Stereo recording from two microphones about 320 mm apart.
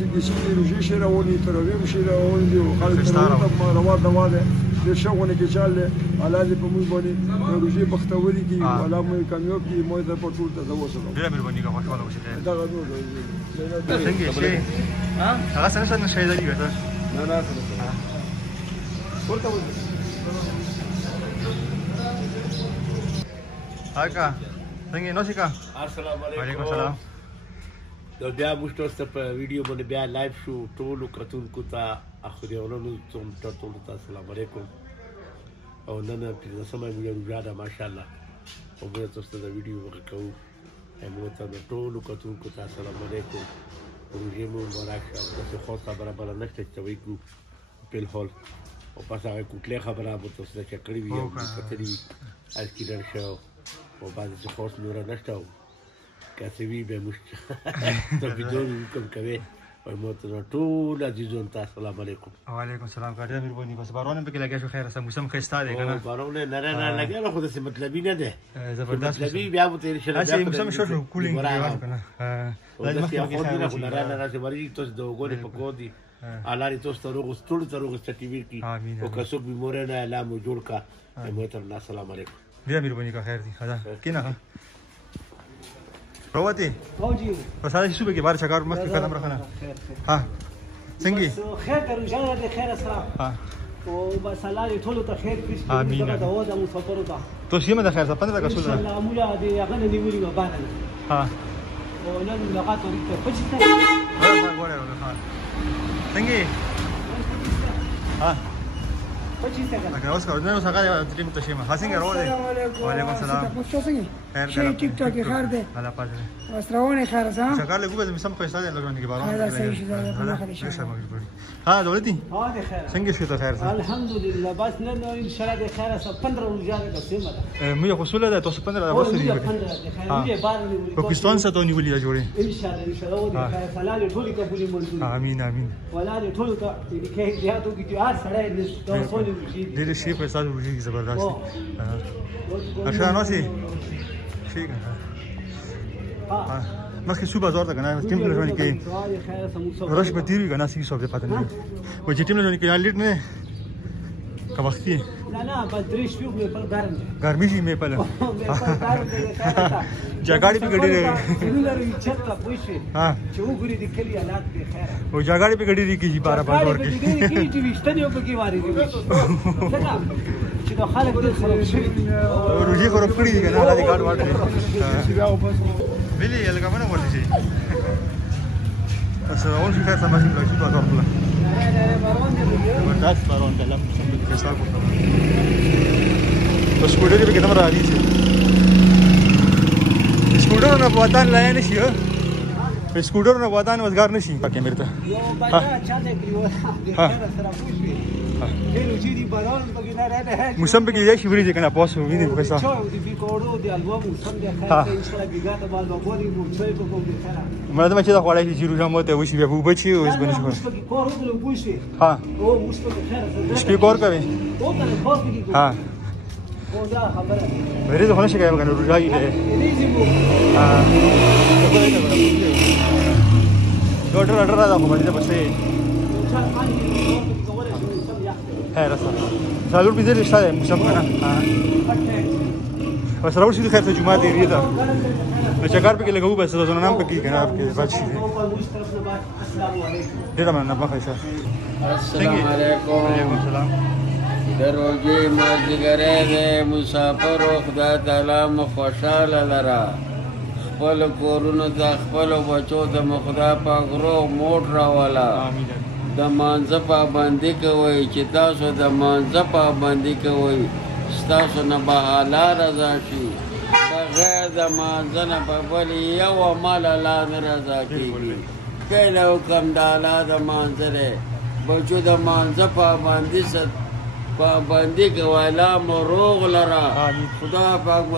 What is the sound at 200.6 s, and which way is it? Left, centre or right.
Speech, centre.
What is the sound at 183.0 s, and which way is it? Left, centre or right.
Speech, centre.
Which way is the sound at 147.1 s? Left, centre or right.
Centre.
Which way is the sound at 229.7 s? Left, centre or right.
Centre.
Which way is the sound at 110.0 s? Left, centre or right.
Centre.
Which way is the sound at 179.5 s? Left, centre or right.
Centre.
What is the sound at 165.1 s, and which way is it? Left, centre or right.
A man's voice, centre.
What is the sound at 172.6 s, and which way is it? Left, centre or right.
A man's voice, centre.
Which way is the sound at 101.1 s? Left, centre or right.
Centre.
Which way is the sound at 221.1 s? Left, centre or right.
Right.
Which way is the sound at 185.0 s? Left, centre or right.
Right.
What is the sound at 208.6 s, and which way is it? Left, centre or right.
A man's voice, centre.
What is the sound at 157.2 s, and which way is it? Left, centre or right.
A man's voice, centre.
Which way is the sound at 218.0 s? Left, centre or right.
Centre.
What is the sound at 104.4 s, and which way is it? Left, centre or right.
Speech, centre.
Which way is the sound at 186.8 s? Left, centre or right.
Centre.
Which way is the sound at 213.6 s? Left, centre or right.
Centre.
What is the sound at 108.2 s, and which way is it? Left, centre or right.
Speech, centre.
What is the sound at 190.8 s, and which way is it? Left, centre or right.
Speech, centre.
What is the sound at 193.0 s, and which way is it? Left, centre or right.
Speech, centre.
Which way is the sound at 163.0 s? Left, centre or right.
Centre.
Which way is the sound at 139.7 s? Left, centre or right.
Centre.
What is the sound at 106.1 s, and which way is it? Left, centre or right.
A man's voice, centre.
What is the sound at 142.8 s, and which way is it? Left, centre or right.
A man's voice, centre.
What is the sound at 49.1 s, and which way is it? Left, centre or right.
Speech, centre.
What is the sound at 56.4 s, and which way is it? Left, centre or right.
Speech, centre.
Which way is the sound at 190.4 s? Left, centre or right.
Centre.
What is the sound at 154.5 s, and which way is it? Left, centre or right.
A man's voice, centre.